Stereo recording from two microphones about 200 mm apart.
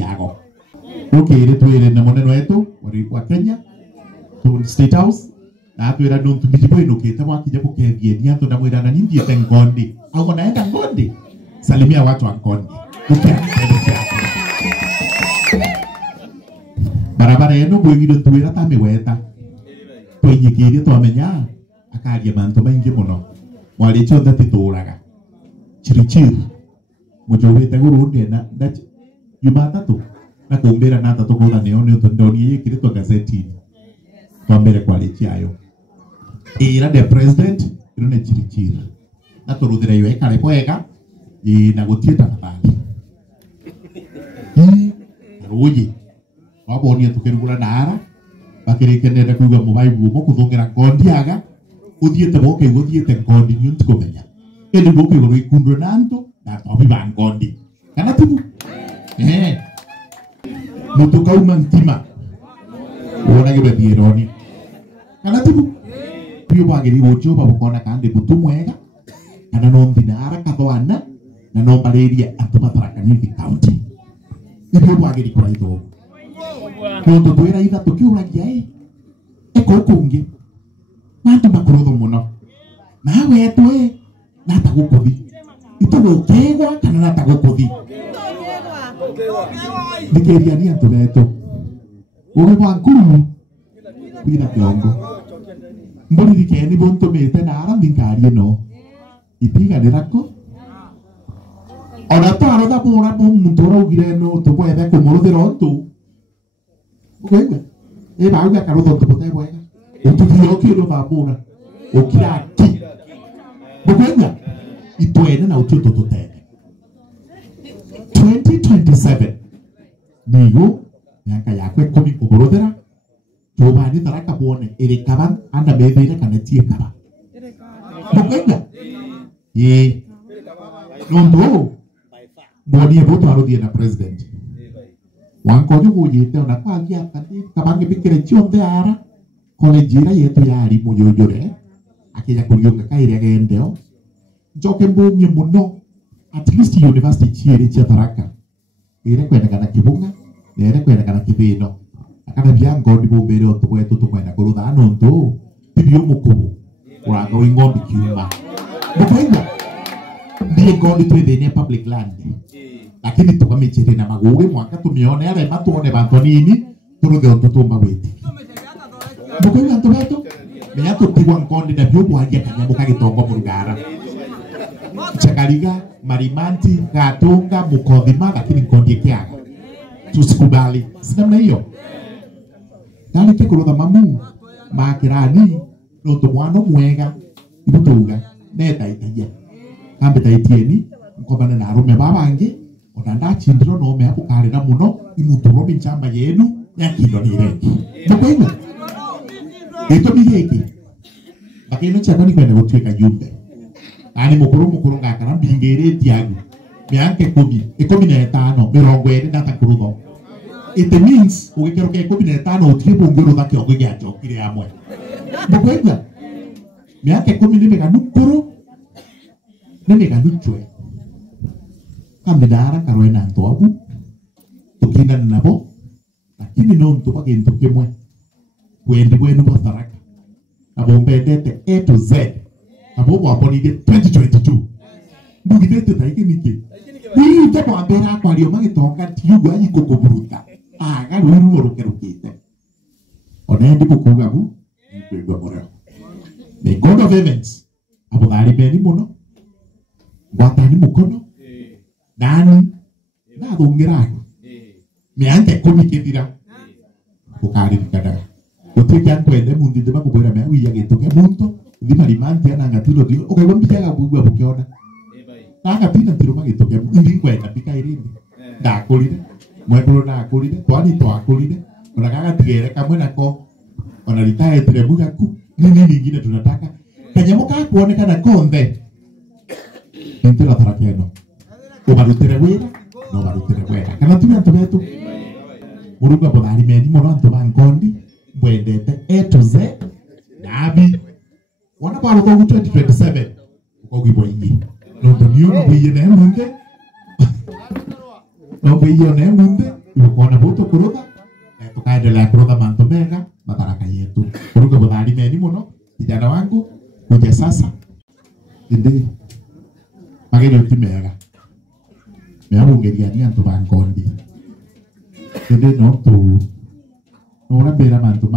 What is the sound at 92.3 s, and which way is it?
Beatboxing, 45° right (ahead or behind).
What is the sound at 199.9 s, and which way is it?
Speech, 50° right (ahead or behind).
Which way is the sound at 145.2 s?
50° right (ahead or behind).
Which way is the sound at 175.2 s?
45° right (ahead or behind).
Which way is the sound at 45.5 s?
45° right (ahead or behind).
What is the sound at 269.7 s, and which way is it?
Speech, 50° right (ahead or behind).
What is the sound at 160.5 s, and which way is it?
A man's voice, 50° right (ahead or behind).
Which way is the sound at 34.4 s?
50° right (ahead or behind).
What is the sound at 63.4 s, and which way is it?
A man's voice, 50° right (ahead or behind).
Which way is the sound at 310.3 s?
45° right (ahead or behind).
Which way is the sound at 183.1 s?
50° right (ahead or behind).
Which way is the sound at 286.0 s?
50° right (ahead or behind).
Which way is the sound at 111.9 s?
50° right (ahead or behind).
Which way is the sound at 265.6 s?
50° right (ahead or behind).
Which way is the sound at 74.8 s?
50° right (ahead or behind).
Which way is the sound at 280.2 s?
50° right (ahead or behind).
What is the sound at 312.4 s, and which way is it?
Speech, 45° right (ahead or behind).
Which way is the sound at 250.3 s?
50° right (ahead or behind).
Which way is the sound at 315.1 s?
60° right (ahead or behind).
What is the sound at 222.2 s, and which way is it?
Speech, 50° right (ahead or behind).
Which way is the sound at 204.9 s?
50° right (ahead or behind).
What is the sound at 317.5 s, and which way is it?
Speech, 45° right (ahead or behind).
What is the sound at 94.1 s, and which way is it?
A man's voice, 45° right (ahead or behind).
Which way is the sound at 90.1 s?
45° right (ahead or behind).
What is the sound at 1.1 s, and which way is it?
A man's voice, 45° right (ahead or behind).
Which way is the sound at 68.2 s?
50° right (ahead or behind).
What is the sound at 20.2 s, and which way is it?
A man's voice, 45° right (ahead or behind).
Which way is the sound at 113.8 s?
50° right (ahead or behind).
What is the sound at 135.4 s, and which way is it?
Speech, 50° right (ahead or behind).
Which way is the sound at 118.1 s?
50° right (ahead or behind).